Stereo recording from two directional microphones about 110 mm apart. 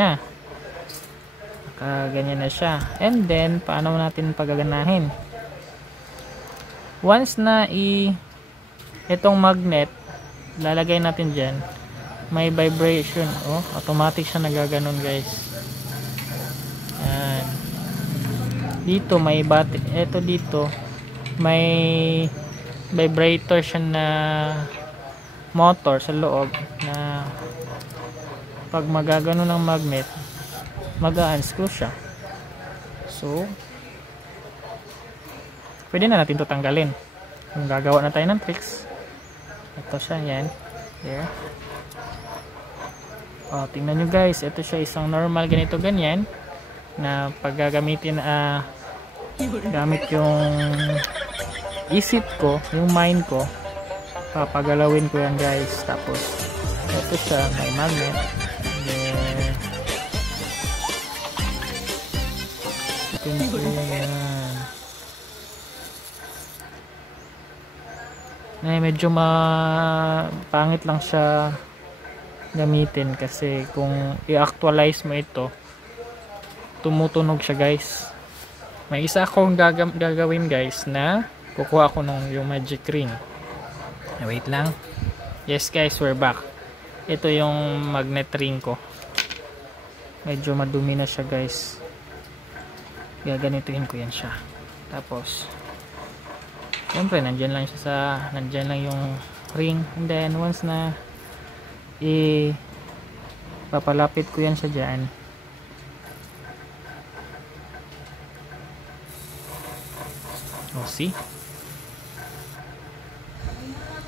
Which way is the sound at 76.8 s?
5° right (ahead or behind).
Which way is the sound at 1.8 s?
20° right (ahead or behind).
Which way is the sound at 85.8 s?
15° right (ahead or behind).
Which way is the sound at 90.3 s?
25° right (ahead or behind).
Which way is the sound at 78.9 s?
5° left (ahead or behind).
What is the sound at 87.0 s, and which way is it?
Speech, 20° right (ahead or behind).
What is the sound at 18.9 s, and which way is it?
Speech, 15° right (ahead or behind).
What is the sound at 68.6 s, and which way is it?
Mantra, 10° right (ahead or behind).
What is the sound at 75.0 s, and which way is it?
Speech, centre (ahead or behind).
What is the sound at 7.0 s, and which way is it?
Speech, 15° right (ahead or behind).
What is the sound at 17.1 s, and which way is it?
Vehicle, 10° right (ahead or behind).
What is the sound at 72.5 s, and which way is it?
Speech, 25° right (ahead or behind).